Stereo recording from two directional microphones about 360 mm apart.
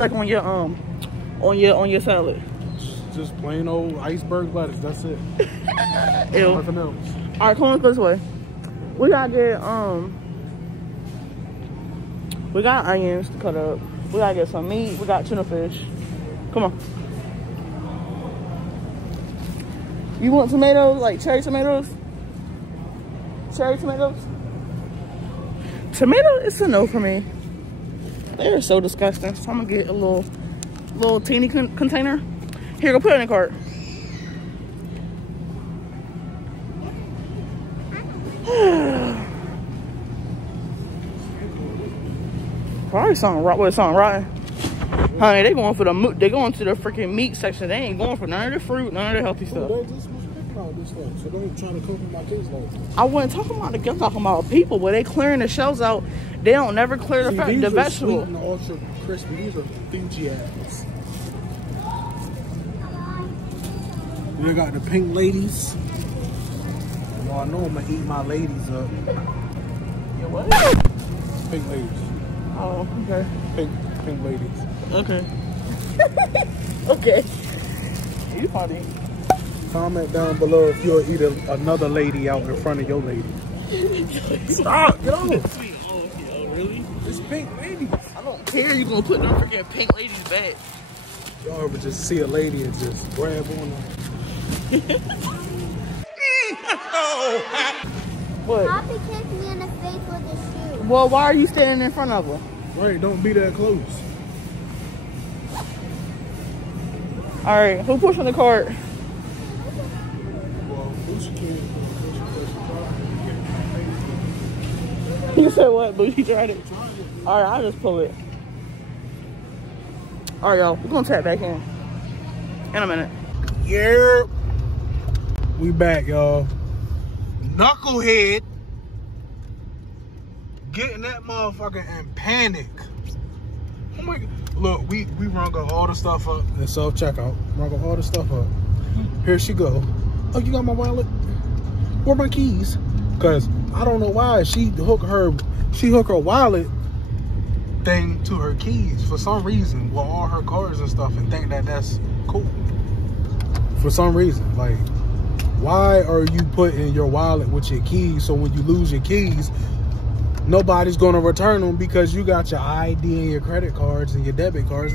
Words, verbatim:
like on your um on your on your salad? Just plain old iceberg lettuce. That's it. Ew. Nothing else. All right, come on this way. We gotta get um. We got onions to cut up. We gotta get some meat. We got tuna fish. Come on. You want tomatoes, like cherry tomatoes? Cherry tomatoes? Tomato is a no for me. They are so disgusting. So I'm gonna get a little, little teeny con container. Here, go put it in the cart. Probably something right. What something right? Honey, they going for the they going to the freaking meat section. They ain't going for none of the fruit, none of the healthy stuff. Oh, this was picking all this stuff, so don't try to cover my kids like that. I wasn't talking about the I'm talking about people, but they clearing the shells out. They don't never clear the, See, the vegetable. Sweet and ultra crispy. These are dingy ass. You got the pink ladies. You know, I know I'm gonna eat my ladies up. Yeah, what? Pink ladies. Oh, okay. Pink, pink ladies. Okay. Okay. You funny. Comment down below if you'll eat a, another lady out in front of your lady. Stop! Get on! Oh, really? It's pink ladies. I don't care. You gonna put them freaking pink ladies back. Y'all ever just see a lady and just grab on them? What? Poppy kicked me in the face with a shoe. Well, why are you standing in front of her? Right, don't be that close. All right, who pushing the cart? Well, Bougie can't. You said what? Bougie tried it. All right, I'll just pull it. All right, y'all, we're gonna tap back in in a minute. Yeah, we back, y'all. Knucklehead getting that motherfucker in panic. Oh my God. Look, we we rung up all the stuff up at self checkout. Rung up all the stuff up. Here she go. Oh, you got my wallet? Where my keys? Cause I don't know why she hook her she hook her wallet thing to her keys for some reason with all her cards and stuff, and think that that's cool. For some reason, like, why are you putting your wallet with your keys so when you lose your keys, nobody's going to return them because you got your I D and your credit cards and your debit cards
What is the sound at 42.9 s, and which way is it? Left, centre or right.
Speech, centre.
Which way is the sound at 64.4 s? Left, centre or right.
Right.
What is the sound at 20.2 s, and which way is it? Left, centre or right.
Speech, centre.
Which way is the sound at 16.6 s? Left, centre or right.
Centre.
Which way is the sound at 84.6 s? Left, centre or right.
Centre.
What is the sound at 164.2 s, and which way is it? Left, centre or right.
Speech, centre.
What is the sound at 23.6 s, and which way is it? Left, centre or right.
Speech, centre.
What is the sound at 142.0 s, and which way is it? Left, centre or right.
Speech, centre.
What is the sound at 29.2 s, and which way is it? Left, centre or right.
Speech, centre.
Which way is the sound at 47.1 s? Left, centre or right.
Centre.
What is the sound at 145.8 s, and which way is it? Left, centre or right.
Speech, centre.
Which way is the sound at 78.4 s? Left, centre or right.
Centre.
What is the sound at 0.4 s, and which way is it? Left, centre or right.
Speech, centre.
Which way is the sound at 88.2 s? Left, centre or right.
Centre.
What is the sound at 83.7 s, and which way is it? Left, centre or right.
Speech, centre.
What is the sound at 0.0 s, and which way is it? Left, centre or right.
Speech, centre.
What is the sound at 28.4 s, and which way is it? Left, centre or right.
Speech, centre.